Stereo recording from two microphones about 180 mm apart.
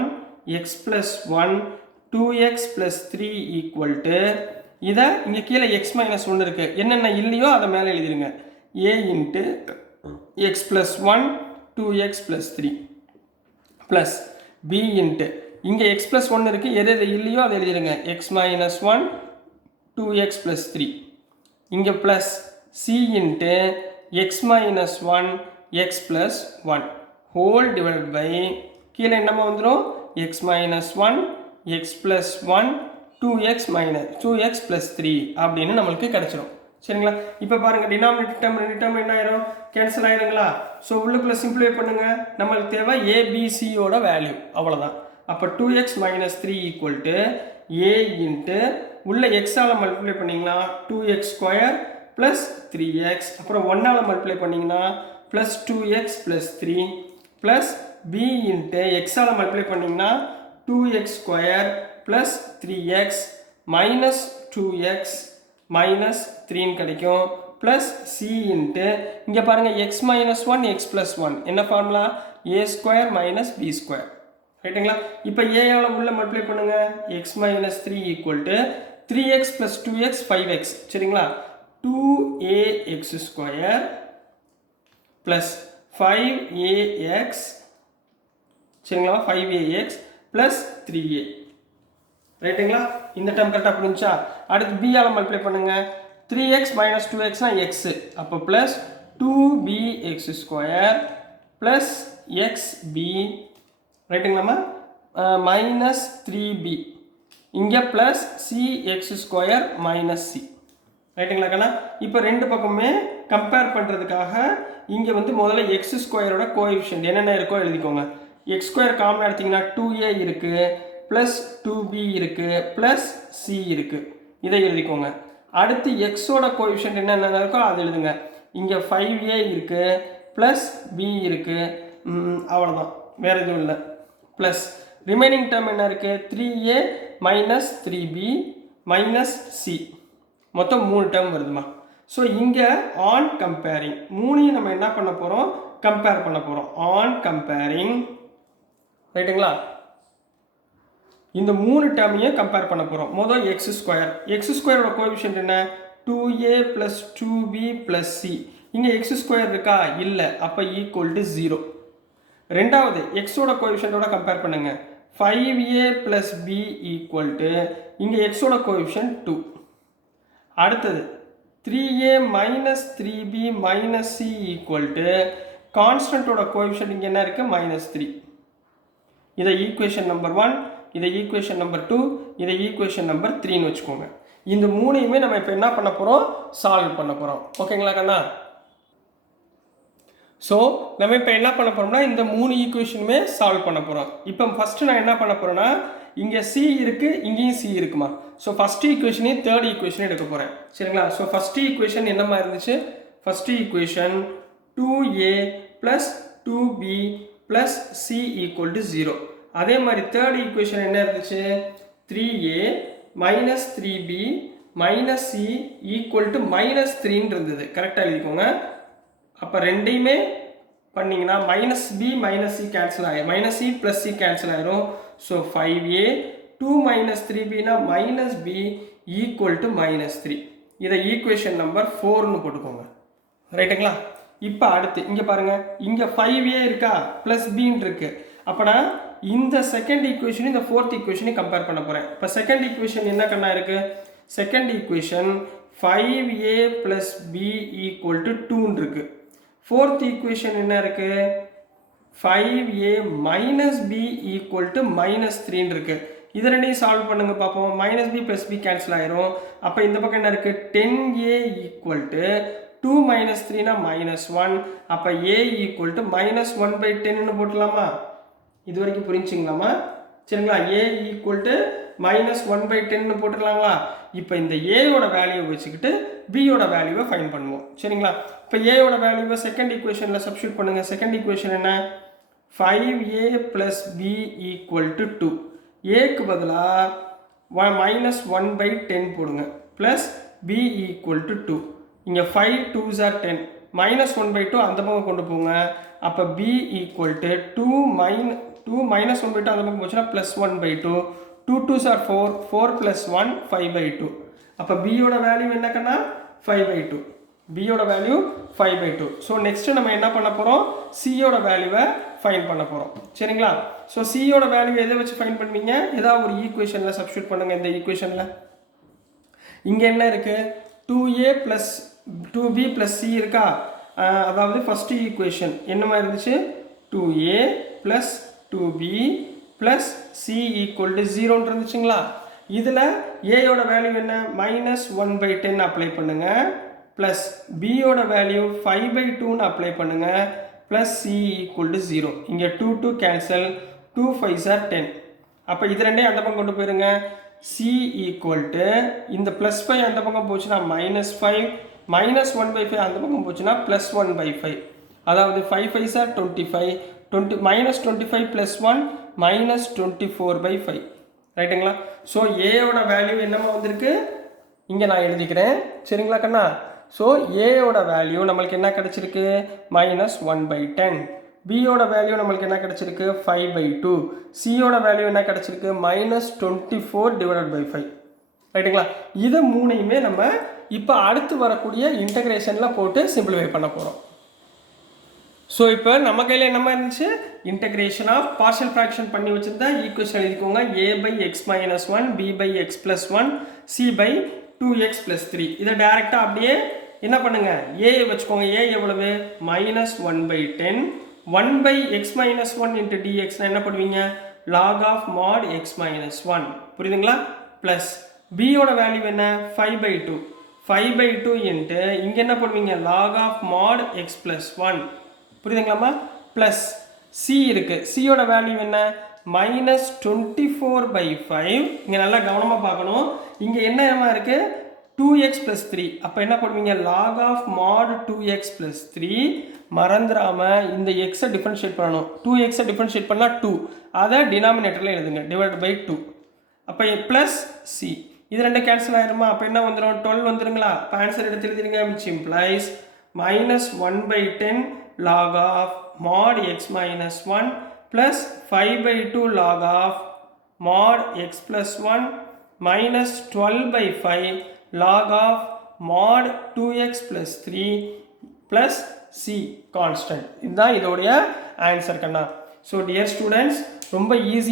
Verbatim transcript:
x plus one two x plus three equal to இதை இங்கே கீழே x minus one இருக்கு என்னென்ன இல்லையோ அதை மேலே எழுதிருங்க a into x plus one two x plus three plus b into இங்கே x plus one இருக்கு எது எது இல்லையோ அதை எழுதிருங்க x minus one two x plus three இங்கே plus c into x minus one x plus one whole divided by கீழே என்னமா வந்துரும் x minus one x plus one two x minus two x plus three அப்படின்னு நமக்கு கிடைச்சிரும் சரிங்களா இப்போ பாருங்க டினாமினேட்டர் டேர்ம் ரெண்டு டேர்ம் என்ன ஆயிரும் கேன்சல் ஆயிருங்களா சோ உள்ளுக்குள்ள சிம்பிளிஃபை பண்ணுங்க நமக்கு தேவை a b c ஓட வேல்யூ அவ்வளவுதான் அப்ப two x minus three equal to a into உள்ள x ஆல மல்டிப்ளை பண்ணீங்கனா two x square plus three x அப்புறம் one ஆல மல்டிப்ளை பண்ணீங்கனா plus two x plus three plus b into x ஆல மல்டிப்ளை பண்ணீங்கனா two x square plus three x minus two x minus three ன்னு கிடைக்கும் plus c into இங்க பாருங்க x minus one x plus one என்ன formula a square minus b square ரைட்டுங்களா இப்போ a ஆல உள்ள மல்டிப்ளை பண்ணுங்க x minus three equal to three x plus two x five x சரிங்களா two a x square plus five a x சரிங்களா five a x plus three a ரைட்டுங்களா இந்த term கரெக்ட்டா புரிஞ்சா அடுத்து b ஆல மல்டிப்ளை பண்ணுங்க three x minus two x னா x அப்ப plus two b x square plus xb ரைட்டுங்களாமா minus three b இங்க plus cx square minus c ரைட்டுங்களா கண்ணா இப்போ ரெண்டு பக்கமே கம்பேர் பண்றதுக்காக இங்க வந்து முதல்ல x square ஓட கோஎஃபிஷியன்ட் என்னென்ன இருக்கோ எழுதிக்கோங்க x square காமன் எடுத்தீங்கன்னா two a இருக்கு plus two b இருக்கு plus c இருக்கு இதை எழுதிக்கோங்க அடுத்து x ஓட கோஎஃபிஷியன்ட் என்னென்ன இருக்கோ அது எழுதுங்க இங்க five a இருக்கு plus b இருக்கு அவ்வளவுதான் வேற எதுவும் இல்ல plus ரிமைனிங் டேர்ம் என்ன இருக்கு three a minus three b minus c மொத்தம் மூணு டேர்ம் வருதுமா சோ இங்க on comparing மூணையும் நம்ம என்ன பண்ண போறோம் கம்பேர் பண்ண போறோம் on comparing ரைட்டுங்களா இந்த மூணு டேர்மையும் கம்பேர் பண்ண போறோம் முதல்ல x ஸ்கொயர் x ஸ்கொயரோட கோஎஃபிஷியன்ட் என்ன two a plus two b plus c இங்க x ஸ்கொயர் இருக்கா இல்ல அப்ப ஈக்குவல் டு zero இரண்டாவது x ஓட கோஎஃபிஷியன்ட்டோட கம்பேர் பண்ணுங்க five a plus b equal to இங்க x ஓட கோஎஃபிஷியன்ட் two அடுத்து three a minus three b minus c equal to கான்ஸ்டன்ட்டோட coefficient இங்க என்ன இருக்கு minus three இத ஈக்குவேஷன் நம்பர் one இத ஈக்குவேஷன் நம்பர் two இத ஈக்குவேஷன் நம்பர் three ன்னு வெச்சுக்கோங்க இந்த மூணையுமே நம்ம இப்போ என்ன பண்ண போறோம் சால்வ் பண்ண போறோம் ஓகேங்களா கண்ணா சோ நம்ம இப்போ என்ன பண்ண போறோம்னா இந்த மூணு ஈக்குவேஷனுமே சால்வ் பண்ண போறோம் இப்போ ஃபர்ஸ்ட் நான் என்ன பண்ண போறேன்னா இங்க c இருக்கு இங்கேயும் c இருக்குமா சோ ஃபர்ஸ்ட் ஈக்குவேஷனையும் தேர்ட் ஈக்குவேஷனையும் எடுக்க போறேன் சரிங்களா சோ ஃபர்ஸ்ட் ஈக்குவேஷன் என்னமா இருந்துச்சு first equation two a plus two b plus c equal to zero அதே மாதிரி third equation என்ன இருந்துச்சு three a minus three b minus c equal to minus three ன்னு இருந்தது கரெக்ட்டா எழுதிக்கோங்க அப்ப ரெண்டையுமே பண்ணீங்கனா minus b minus c cancel ஆயிடும் minus c plus c cancel ஆயிடும் so five a two minus three b னா minus b equal to minus three இத ஈக்குவேஷன் நம்பர் four ன்னு போட்டுக்கோங்க ரைட்டுங்களா? இப்போ அடுத்து இங்கே பாருங்கள், இங்கே ஃபைவ் ஏ இருக்கா ப்ளஸ் பின்னு இருக்குது. அப்போ நான் இந்த செகண்ட் ஈக்குவேஷன் இந்த ஃபோர்த் ஈக்குவேஷனை கம்பேர் பண்ண போகிறேன். இப்போ செகண்ட் ஈக்குவேஷன் என்ன கண்ணா இருக்குது? Second equation five A plus B equal to டூன்னு இருக்குது. ஃபோர்த் ஈக்குவேஷன் என்ன இருக்குது? Five A minus B equal to minus த்ரீன்னு இருக்குது. இதை ரெண்டையும் சால்வ் பண்ணுங்க பார்ப்போம். Minus B plus B cancel ஆயிரும். அப்போ இந்த பக்கம் என்ன இருக்குது? Ten A equal to two minus த்ரீனா minus one. அப்போ ஏ equal to minus one by டென்னு போட்டலாமா? இது வரைக்கும் புரிஞ்சுங்களாமா? சரிங்களா? ஏ equal to minus one by டென்னு போட்டுடலாங்களா? இப்போ இந்த ஏயோட வேல்யூவை வச்சுக்கிட்டு பியோட வேல்யூவை ஃபைன் பண்ணுவோம். சரிங்களா? இப்போ ஏயோட வேல்யூவை செகண்ட் ஈக்குவேஷனில் சப்ஸ்டியூட் பண்ணுங்கள். செகண்ட் ஈக்குவேஷன் என்ன? Five A plus B equal to two. ஏக்கு பதிலாக மைனஸ் ஒன் பை டென் போடுங்க plus B equal to two. இங்கே five twos are ten, minus one by two அந்த பக்கம் கொண்டு போங்க. அப்போ B equal to two mine two minus one by two அந்த பக்கம் போச்சுன்னா plus one by two. Two twos are four, four plus one five by two. அப்போ பியோட வேல்யூ என்னக்கன்னா ஃபைவ் பை டூ. பியோட value five by two. So next நம்ம என்ன பண்ண போகிறோம்? சியோட வேல்யூவை ஃபைன் பண்ண போகிறோம். சரிங்களா? ஸோ சியோட வேல்யூ எதை வச்சு ஃபைன் பண்ணுவீங்க? ஏதாவது ஒரு ஈக்குவேஷனில் சப்ஸ்டியூட் பண்ணுங்கள். இந்த ஈக்குவேஷனில் இங்கே என்ன இருக்குது? டூ ஏ plus two B plus C இருக்கா? அதாவது ஃபஸ்ட்டு ஈக்குவேஷன் என்ன மாதிரி இருந்துச்சு? Two A plus two B plus C equal to ஜீரோன்னு இருந்துச்சுங்களா? இதில் ஏயோட வேல்யூ என்ன? Minus one by ten apply பண்ணுங்கள் ப்ளஸ் பியோட வேல்யூ ஃபைவ் பை டூன்னு அப்ளை பண்ணுங்கள் plus C equal to zero. இங்கே two two cancel, two five sir ten. அப்போ இது ரெண்டே அந்த பக்கம் கொண்டு போயிருங்க. சி ஈக்குவல் டு இந்த ப்ளஸ் ஃபைவ் அந்த பக்கம் போச்சுன்னா minus five, minus one by five அந்த பக்கம் போச்சுன்னா ப்ளஸ் ஒன் பை ஃபைவ். அதாவது five five sir twenty five, twenty minus twenty five plus one minus twenty four by five. ரைட்டுங்களா? So ஏயோட value என்னமா வந்திருக்கு? இங்கே நான் எழுதிக்கிறேன். சரிங்களா கண்ணா? ஸோ ஏயோட வேல்யூ நம்மளுக்கு என்ன கிடச்சிருக்கு? Minus one by ten. பியோட வேல்யூ நம்மளுக்கு என்ன கிடச்சிருக்கு? Five by two. சியோட வேல்யூ என்ன கிடச்சிருக்கு? Minus twenty four divided by five. ரைட்டுங்களா? இதை மூணையுமே நம்ம இப்போ அடுத்து வரக்கூடிய இன்டகிரேஷனில் போட்டு சிம்பிளிஃபை பண்ண போகிறோம். ஸோ இப்போ நம்ம கையில் என்னமா இருந்துச்சு? இன்டகிரேஷன் ஆஃப் பார்ஷியல் ஃப்ராக்ஷன் பண்ணி வச்சுருந்தா ஈக்குவேஷன் எழுதிக்கோங்க. ஏ by X minus one, B by X plus one, C by two X plus three. இதை டேரெக்டாக அப்படியே என்ன பண்ணுங்கள்? ஏ வச்சுக்கோங்க. ஏ எவ்வளவு? Minus one by ten. One by X minus one into டிஎக்ஸ்னால் என்ன பண்ணுவீங்க? Lock of Mat X minus one. புரியுதுங்களா? ப்ளஸ் பியோட வேல்யூ என்ன? Five by two. Five by two into இங்கே என்ன பண்ணுவீங்க? Lock of Mat X plus one. புரியுதுங்களாம்மா? Plus C இருக்குது. சியோட வேல்யூ என்ன? Minus twenty four by five. இங்கே நல்லா கவனமாக பார்க்கணும். இங்கே என்னமா இருக்குது? Two X plus three. அப்போ என்ன பண்ணுவீங்க? Lock of Mat two X plus three. மறந்துடாமல் இந்த எக்ஸை டிஃபரன்ஷியேட் பண்ணணும். டூ எக்ஸை டிஃபரன்ஷியேட் பண்ணால் டூ, அதை டினாமினேட்டரில் எழுதுங்க, டிவைட் பை டூ. அப்போ ப்ளஸ் சி. இது ரெண்டு கேன்சல் ஆயிருமா? அப்போ என்ன வந்துடும்? டுவெல் வந்துருங்களா? இப்போ ஆன்சர் எடுத்து எழுதிருங்க. Which implies minus one by ten log of mod x minus one plus five by two log of mod x plus one minus twelve by five log of mod two x plus three plus c constant. இதுதான் இதோடைய answer கண்ணா. So dear students, ரொம்ப easy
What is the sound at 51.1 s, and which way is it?
Speech, 50° right (ahead or behind).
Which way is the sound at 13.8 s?
40° right (ahead or behind).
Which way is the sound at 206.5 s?
55° right (ahead or behind).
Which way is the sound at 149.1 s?
25° right (ahead or behind).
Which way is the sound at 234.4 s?
35° right (ahead or behind).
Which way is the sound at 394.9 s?
50° right (ahead or behind).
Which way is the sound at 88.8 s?
45° right (ahead or behind).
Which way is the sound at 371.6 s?
25° right (ahead or behind).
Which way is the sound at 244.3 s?
50° right (ahead or behind).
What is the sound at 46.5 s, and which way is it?
Speech, 45° right (ahead or behind).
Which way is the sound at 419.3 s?
40° right (ahead or behind).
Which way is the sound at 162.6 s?
35° right (ahead or behind).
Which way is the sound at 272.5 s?
55° right (ahead or behind).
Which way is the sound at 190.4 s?
40° right (ahead or behind).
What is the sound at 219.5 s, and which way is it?
Speech, 60° right (ahead or behind).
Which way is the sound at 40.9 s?
50° right (ahead or behind).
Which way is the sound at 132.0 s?
40° right (ahead or behind).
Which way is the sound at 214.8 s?
60° right (ahead or behind).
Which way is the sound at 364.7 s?
30° right (ahead or behind).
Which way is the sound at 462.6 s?
50° right (ahead or behind).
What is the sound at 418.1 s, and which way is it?
Speech, 25° right (ahead or behind).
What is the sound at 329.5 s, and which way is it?
Speech, 45° right (ahead or behind).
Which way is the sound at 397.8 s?
45° right (ahead or behind).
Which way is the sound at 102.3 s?
25° right (ahead or behind).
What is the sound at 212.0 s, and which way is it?
Speech, 65° right (ahead or behind).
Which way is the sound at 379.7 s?
45° right (ahead or behind).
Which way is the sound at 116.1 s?
35° right (ahead or behind).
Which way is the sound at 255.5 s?
55° right (ahead or behind).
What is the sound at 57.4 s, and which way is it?
Speech, 40° right (ahead or behind).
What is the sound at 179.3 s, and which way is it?
Speech, 40° right (ahead or behind).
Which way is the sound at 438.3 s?
45° right (ahead or behind).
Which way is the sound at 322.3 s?
50° right (ahead or behind).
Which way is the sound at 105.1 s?
30° right (ahead or behind).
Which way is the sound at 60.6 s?
50° right (ahead or behind).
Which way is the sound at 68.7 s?
40° right (ahead or behind).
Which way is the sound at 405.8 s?
55° right (ahead or behind).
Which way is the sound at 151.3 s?
30° right (ahead or behind).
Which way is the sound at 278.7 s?
40° right (ahead or behind).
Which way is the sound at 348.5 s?
40° right (ahead or behind).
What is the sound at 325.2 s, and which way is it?
Speech, 50° right (ahead or behind).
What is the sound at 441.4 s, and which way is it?
A man's voice, 55° right (ahead or behind).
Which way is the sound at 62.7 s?
45° right (ahead or behind).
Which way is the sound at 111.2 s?
40° right (ahead or behind).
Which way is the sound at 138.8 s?
40° right (ahead or behind).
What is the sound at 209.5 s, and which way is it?
Speech, 60° right (ahead or behind).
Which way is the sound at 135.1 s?
30° right (ahead or behind).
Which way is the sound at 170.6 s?
40° right (ahead or behind).